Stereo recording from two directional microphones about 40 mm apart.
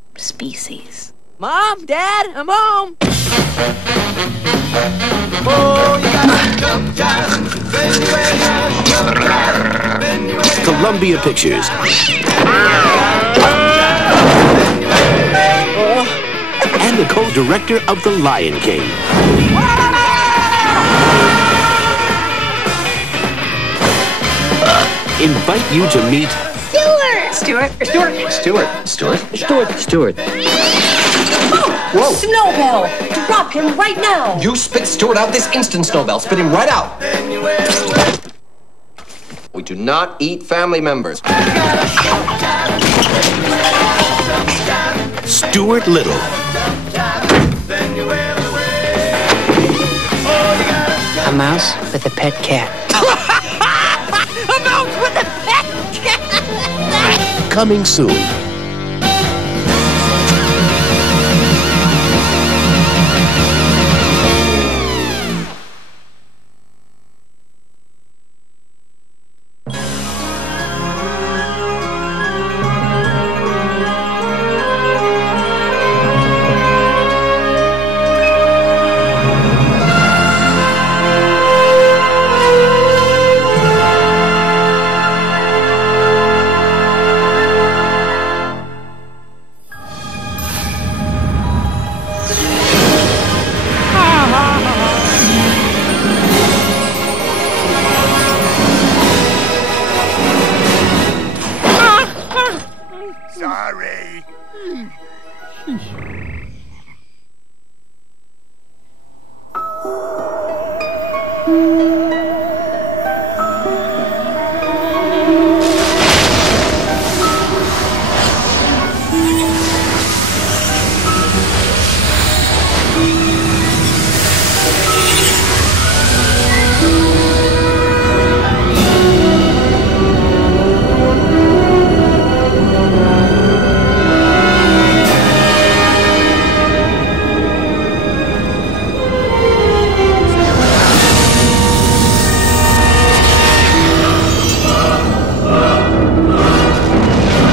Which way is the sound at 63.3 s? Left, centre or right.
Right.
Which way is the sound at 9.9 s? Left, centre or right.
Right.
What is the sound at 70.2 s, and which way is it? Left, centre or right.
Music, left.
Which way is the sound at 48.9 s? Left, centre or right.
Right.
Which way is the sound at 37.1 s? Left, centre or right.
Right.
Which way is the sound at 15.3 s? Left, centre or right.
Right.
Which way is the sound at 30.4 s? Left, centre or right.
Centre.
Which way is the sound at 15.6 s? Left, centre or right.
Right.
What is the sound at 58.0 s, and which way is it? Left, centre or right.
Speech, right.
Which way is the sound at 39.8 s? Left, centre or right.
Centre.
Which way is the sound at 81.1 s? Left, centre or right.
Centre.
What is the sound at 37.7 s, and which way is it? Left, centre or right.
Music, centre.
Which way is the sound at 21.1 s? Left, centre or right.
Right.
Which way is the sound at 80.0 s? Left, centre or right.
Right.